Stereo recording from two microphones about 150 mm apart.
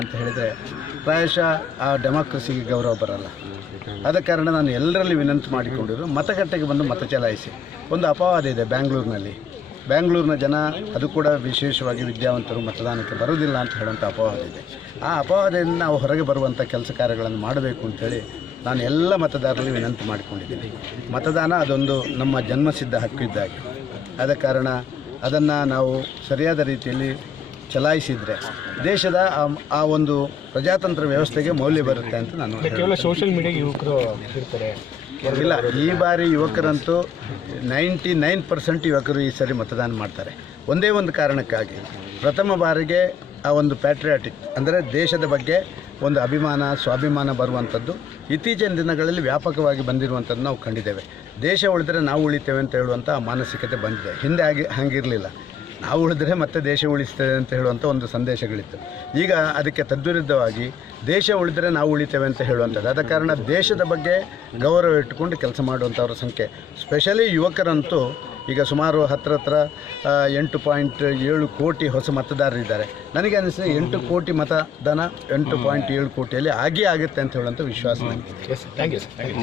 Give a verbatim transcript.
ಅಂತ ಹೇಳಿದರೆ ಪ್ರಾಯಶಃ ಆ ಡೆಮಾಕ್ರಸಿಗೆ ಗೌರವ ಬರಲ್ಲ. ಆದ ಕಾರಣ ನಾನು ಎಲ್ಲರಲ್ಲಿ ವಿನಂತಿ ಮಾಡಿಕೊಂಡಿರು, ಮತಗಟ್ಟೆಗೆ ಬಂದು ಮತ ಚಲಾಯಿಸಿ. ಒಂದು ಅಪವಾದ ಇದೆ ಬ್ಯಾಂಗ್ಳೂರಿನಲ್ಲಿ, ಬ್ಯಾಂಗ್ಳೂರಿನ ಜನ ಅದು ಕೂಡ ವಿಶೇಷವಾಗಿ ವಿದ್ಯಾವಂತರು ಮತದಾನಕ್ಕೆ ಬರೋದಿಲ್ಲ ಅಂತ ಹೇಳುವಂಥ ಅಪವಾದ ಇದೆ. ಆ ಅಪವಾದದಿಂದ ನಾವು ಹೊರಗೆ ಬರುವಂಥ ಕೆಲಸ ಕಾರ್ಯಗಳನ್ನು ಮಾಡಬೇಕು ಅಂಥೇಳಿ ನಾನು ಎಲ್ಲ ಮತದಾರರಲ್ಲಿ ವಿನಂತಿ ಮಾಡಿಕೊಂಡಿದ್ದೀನಿ. ಮತದಾನ ಅದೊಂದು ನಮ್ಮ ಜನ್ಮಸಿದ್ಧ ಹಕ್ಕು ಇದ್ದಾಗೆ. ಆದ ಕಾರಣ ಅದನ್ನು ನಾವು ಸರಿಯಾದ ರೀತಿಯಲ್ಲಿ ಚಲಾಯಿಸಿದರೆ ದೇಶದ ಆ ಒಂದು ಪ್ರಜಾತಂತ್ರ ವ್ಯವಸ್ಥೆಗೆ ಮೌಲ್ಯ ಬರುತ್ತೆ ಅಂತ ನಾನು. ಕೇವಲ ಸೋಷಿಯಲ್ ಮೀಡಿಯಾ ಯುವಕರು ಇರ್ತಾರೆ ಇಲ್ಲ, ಈ ಬಾರಿ ಯುವಕರಂತೂ ನೈಂಟಿ ನೈನ್ ಪರ್ಸೆಂಟ್ ಯುವಕರು ಈ ಸರಿ ಮತದಾನ ಮಾಡ್ತಾರೆ. ಒಂದೇ ಒಂದು ಕಾರಣಕ್ಕಾಗಿ, ಪ್ರಥಮ ಬಾರಿಗೆ ಆ ಒಂದು ಪ್ಯಾಟ್ರಿಯಾಟಿಕ್ ಅಂದರೆ ದೇಶದ ಬಗ್ಗೆ ಒಂದು ಅಭಿಮಾನ ಸ್ವಾಭಿಮಾನ ಬರುವಂಥದ್ದು ಇತ್ತೀಚಿನ ದಿನಗಳಲ್ಲಿ ವ್ಯಾಪಕವಾಗಿ ಬಂದಿರುವಂಥದ್ದು ನಾವು ಕಂಡಿದ್ದೇವೆ. ದೇಶ ಉಳಿದರೆ ನಾವು ಉಳಿತೇವೆ ಅಂತ ಹೇಳುವಂಥ ಮಾನಸಿಕತೆ ಬಂದಿದೆ. ಹಿಂದೆ ಆಗಿ ಹಾಗಿರಲಿಲ್ಲ, ನಾವು ಉಳಿದ್ರೆ ಮತ್ತೆ ದೇಶ ಉಳಿಸ್ತೇವೆ ಅಂತ ಹೇಳುವಂಥ ಒಂದು ಸಂದೇಶಗಳಿತ್ತು. ಈಗ ಅದಕ್ಕೆ ತದ್ವಿರುದ್ಧವಾಗಿ ದೇಶ ಉಳಿದರೆ ನಾವು ಉಳಿತೇವೆ ಅಂತ ಹೇಳುವಂಥದ್ದು. ಆದ ಕಾರಣ ದೇಶದ ಬಗ್ಗೆ ಗೌರವ ಇಟ್ಟುಕೊಂಡು ಕೆಲಸ ಮಾಡುವಂಥವ್ರ ಸಂಖ್ಯೆ, ಸ್ಪೆಷಲಿ ಯುವಕರಂತೂ ಈಗ ಸುಮಾರು ಹತ್ರ ಹತ್ರ ಎಂಟು ಪಾಯಿಂಟ್ ಏಳು ಕೋಟಿ ಹೊಸ ಮತದಾರರಿದ್ದಾರೆ. ನನಗೆ ಅನಿಸಿದೆ ಎಂಟು ಕೋಟಿ ಮತದಾನ ಎಂಟು ಪಾಯಿಂಟ್ ಏಳು ಕೋಟಿಯಲ್ಲಿ ಆಗೇ ಆಗುತ್ತೆ ಅಂತ ಹೇಳುವಂಥ ವಿಶ್ವಾಸ ನನಗೆ.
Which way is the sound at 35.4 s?
5° right (ahead or behind).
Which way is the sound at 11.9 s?
20° right (ahead or behind).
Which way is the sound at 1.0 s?
10° right (ahead or behind).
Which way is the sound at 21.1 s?
5° right (ahead or behind).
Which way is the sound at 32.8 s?
30° left (ahead or behind).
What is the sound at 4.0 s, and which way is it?
A man's voice, 10° right (ahead or behind).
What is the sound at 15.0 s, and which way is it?
A man's voice, 5° right (ahead or behind).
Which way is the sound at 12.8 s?
5° right (ahead or behind).